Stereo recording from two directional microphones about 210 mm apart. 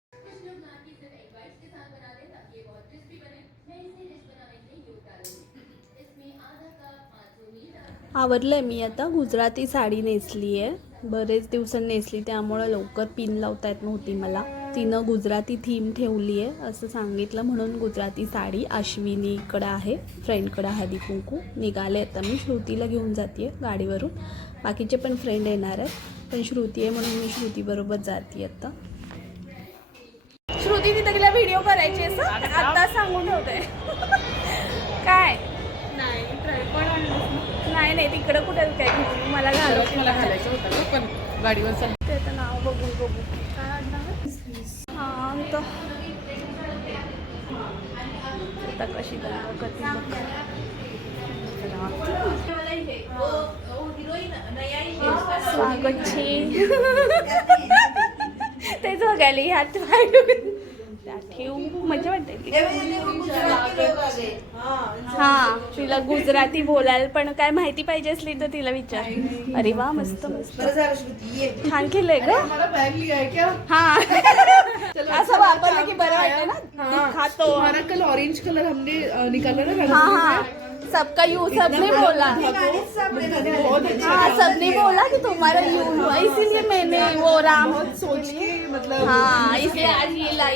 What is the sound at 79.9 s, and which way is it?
A woman's voice, 15° right (ahead or behind).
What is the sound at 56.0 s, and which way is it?
A woman's voice, 20° right (ahead or behind).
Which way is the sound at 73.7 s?
5° right (ahead or behind).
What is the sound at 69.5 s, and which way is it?
Speech, centre (ahead or behind).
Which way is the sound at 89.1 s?
5° left (ahead or behind).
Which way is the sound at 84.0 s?
15° right (ahead or behind).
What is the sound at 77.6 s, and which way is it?
A woman's voice, 50° right (ahead or behind).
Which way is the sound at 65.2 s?
10° right (ahead or behind).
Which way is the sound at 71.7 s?
Centre (ahead or behind).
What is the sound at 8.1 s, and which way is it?
A woman's voice, 30° left (ahead or behind).